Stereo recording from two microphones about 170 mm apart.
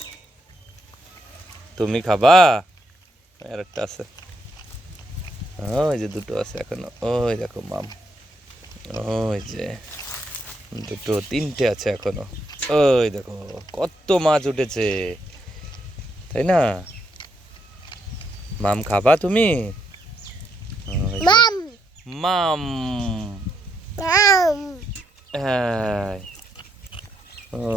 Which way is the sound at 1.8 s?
Centre (ahead or behind).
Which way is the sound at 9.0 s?
Centre (ahead or behind).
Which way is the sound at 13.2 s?
15° right (ahead or behind).